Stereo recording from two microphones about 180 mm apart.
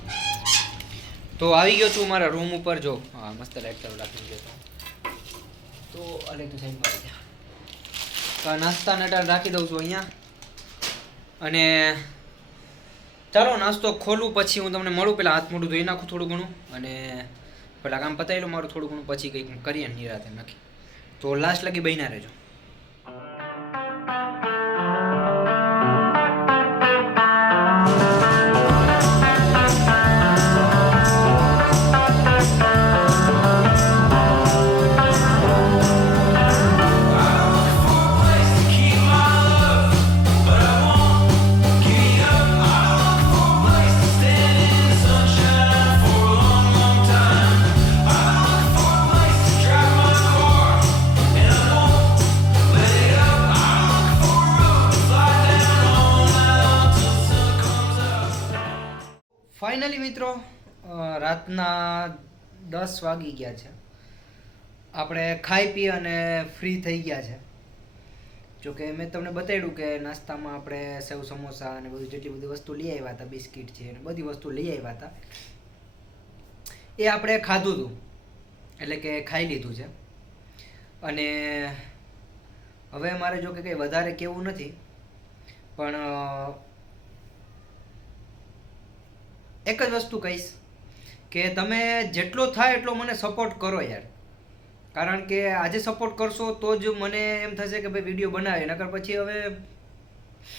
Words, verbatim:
તો આવી ગયો છું મારા રૂમ ઉપર. જો હા મસ્ત લાઈટ ચાલુ રાખી દેતો તો અલે તું સાઈડમાં આવી જા. નાસ્તા નટાર રાખી દઉં છું અહીંયા. અને ચાલો નાસ્તો ખોલું પછી હું તમને મળું. પહેલાં હાથ મોઢું ધોઈ નાખું થોડું ઘણું અને પહેલાં કામ પતાવી લઉં મારું થોડું ઘણું, પછી કંઈક કરીએ નિરાતે નાખી. તો લાસ્ટ લગી બહીના રહેજો. ફાઇનલી મિત્રો રાતના દસ વાગી ગયા છે. આપણે ખાઈ પી અને ફ્રી થઈ ગયા છે. જોકે મેં તમને બતાવ્યું કે નાસ્તામાં આપણે સેવ સમોસા અને બધું જેટલી બધી વસ્તુ લઈ આવ્યા હતા, બિસ્કિટ છે અને બધી વસ્તુ લઈ આવ્યા હતા, એ આપણે ખાધું હતું, એટલે કે ખાઈ લીધું છે. અને હવે મારે જો કે કંઈ વધારે કહેવું નથી, પણ એક જ વસ્તુ કહીશ કે તમે જેટલો થાય એટલો મને સપોર્ટ કરો યાર. કારણ કે આજે સપોર્ટ કરશો તો જ મને એમ થશે કે ભાઈ વિડીયો બનાવે, નકર પછી હવે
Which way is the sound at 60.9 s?
5° left (ahead or behind).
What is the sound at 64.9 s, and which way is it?
Speech, 5° left (ahead or behind).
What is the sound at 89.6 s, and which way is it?
Speech, 5° left (ahead or behind).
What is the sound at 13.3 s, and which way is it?
Speech, 10° left (ahead or behind).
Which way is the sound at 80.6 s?
5° left (ahead or behind).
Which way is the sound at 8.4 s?
20° right (ahead or behind).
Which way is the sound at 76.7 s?
5° left (ahead or behind).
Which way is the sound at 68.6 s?
5° left (ahead or behind).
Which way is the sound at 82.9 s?
5° left (ahead or behind).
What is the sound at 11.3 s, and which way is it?
Speech, 5° left (ahead or behind).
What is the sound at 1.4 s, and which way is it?
Speech, centre (ahead or behind).